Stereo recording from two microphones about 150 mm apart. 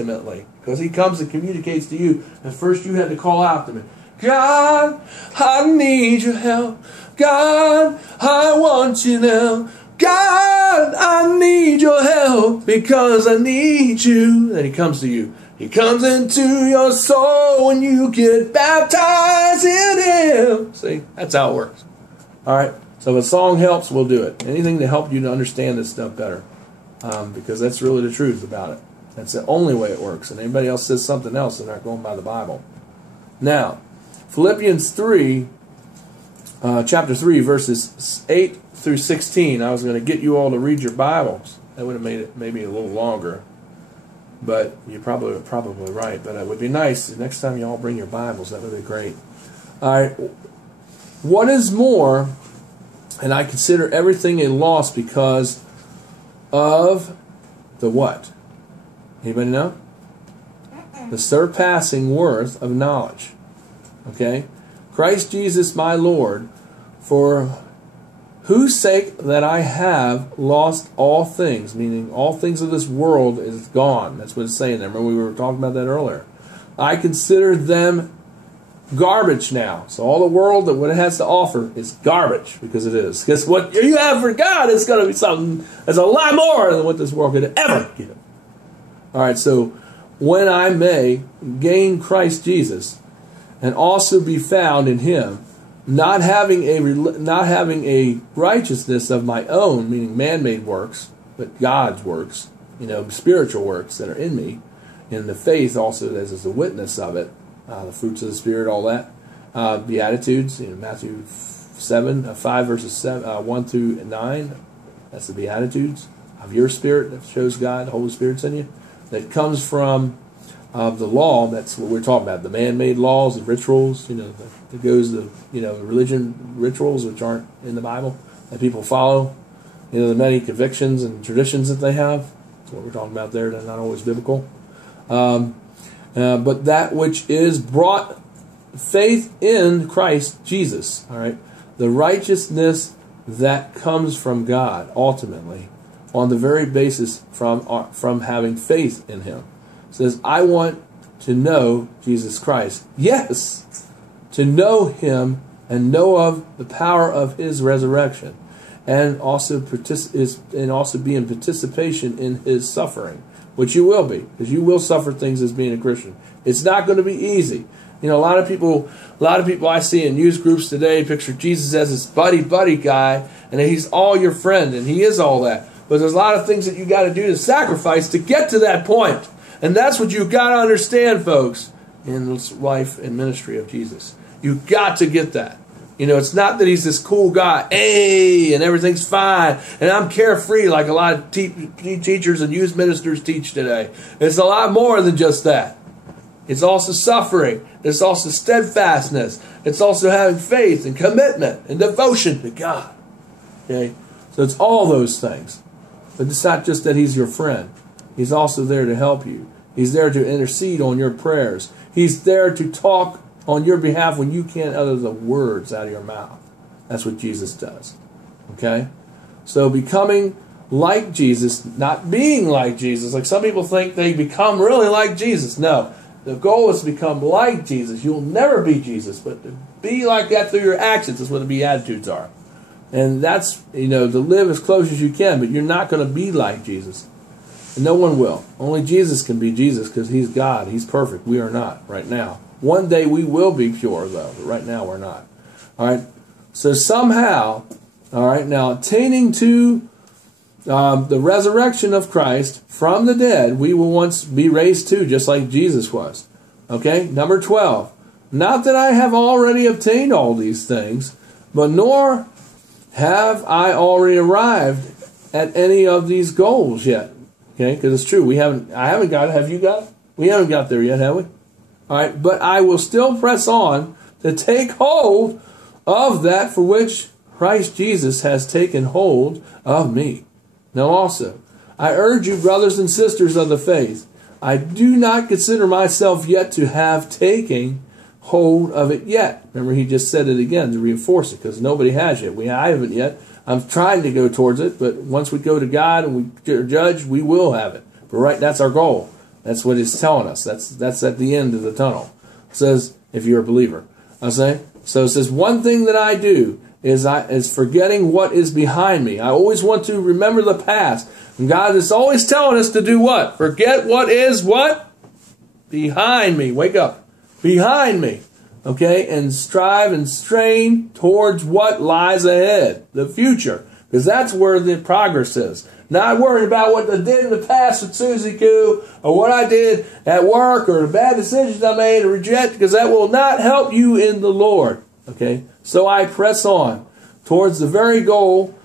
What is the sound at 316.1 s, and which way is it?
A man's voice, 10° right (ahead or behind).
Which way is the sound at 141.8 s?
30° right (ahead or behind).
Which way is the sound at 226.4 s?
15° right (ahead or behind).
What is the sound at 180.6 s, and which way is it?
Speech, 5° right (ahead or behind).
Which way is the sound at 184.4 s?
5° right (ahead or behind).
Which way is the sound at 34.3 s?
25° right (ahead or behind).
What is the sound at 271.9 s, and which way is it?
Speech, 25° right (ahead or behind).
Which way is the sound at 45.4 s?
15° right (ahead or behind).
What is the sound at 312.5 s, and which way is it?
Speech, 10° right (ahead or behind).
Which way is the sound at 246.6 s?
25° right (ahead or behind).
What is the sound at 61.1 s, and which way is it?
Speech, 30° right (ahead or behind).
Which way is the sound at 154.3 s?
30° right (ahead or behind).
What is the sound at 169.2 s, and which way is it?
Speech, 5° right (ahead or behind).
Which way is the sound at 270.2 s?
25° right (ahead or behind).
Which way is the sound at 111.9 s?
25° right (ahead or behind).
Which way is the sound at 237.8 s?
25° right (ahead or behind).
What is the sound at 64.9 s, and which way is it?
Speech, 25° right (ahead or behind).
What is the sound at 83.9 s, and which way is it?
Speech, 10° right (ahead or behind).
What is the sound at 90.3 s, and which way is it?
Speech, 25° right (ahead or behind).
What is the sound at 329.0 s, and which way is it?
A man's voice, 10° right (ahead or behind).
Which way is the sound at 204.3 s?
25° right (ahead or behind).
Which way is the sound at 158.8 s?
25° right (ahead or behind).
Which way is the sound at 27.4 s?
20° right (ahead or behind).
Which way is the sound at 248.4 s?
25° right (ahead or behind).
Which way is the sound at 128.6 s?
25° right (ahead or behind).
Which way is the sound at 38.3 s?
15° right (ahead or behind).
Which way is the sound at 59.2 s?
25° right (ahead or behind).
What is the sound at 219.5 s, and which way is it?
Speech, 25° right (ahead or behind).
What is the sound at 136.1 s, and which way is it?
Speech, 25° right (ahead or behind).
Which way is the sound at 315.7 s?
5° right (ahead or behind).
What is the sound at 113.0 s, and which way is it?
Speech, 25° right (ahead or behind).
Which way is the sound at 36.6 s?
25° right (ahead or behind).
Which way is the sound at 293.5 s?
25° right (ahead or behind).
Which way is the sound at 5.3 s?
5° right (ahead or behind).